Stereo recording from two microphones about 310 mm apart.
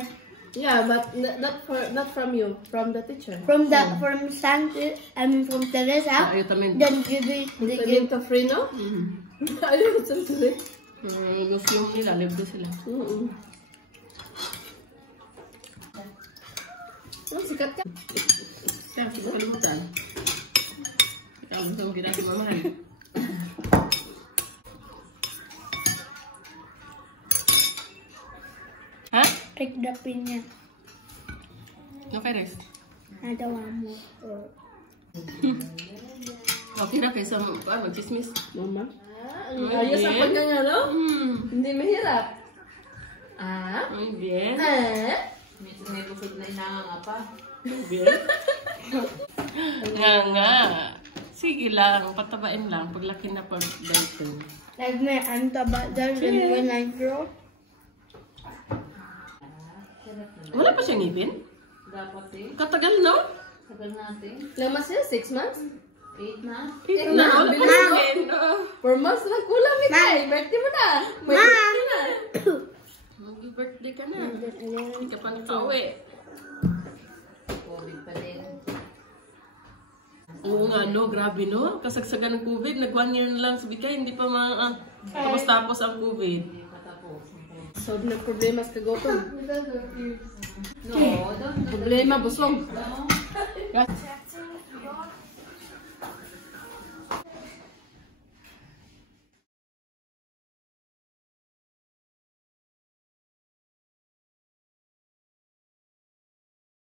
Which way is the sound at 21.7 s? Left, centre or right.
Right.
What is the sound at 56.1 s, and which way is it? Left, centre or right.
A woman's voice, right.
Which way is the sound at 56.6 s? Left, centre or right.
Centre.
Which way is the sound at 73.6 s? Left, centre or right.
Centre.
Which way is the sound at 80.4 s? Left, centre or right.
Centre.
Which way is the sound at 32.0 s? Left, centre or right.
Right.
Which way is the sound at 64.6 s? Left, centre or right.
Centre.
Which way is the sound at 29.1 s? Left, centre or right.
Right.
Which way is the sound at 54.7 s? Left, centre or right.
Centre.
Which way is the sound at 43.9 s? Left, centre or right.
Right.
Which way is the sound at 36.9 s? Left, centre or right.
Right.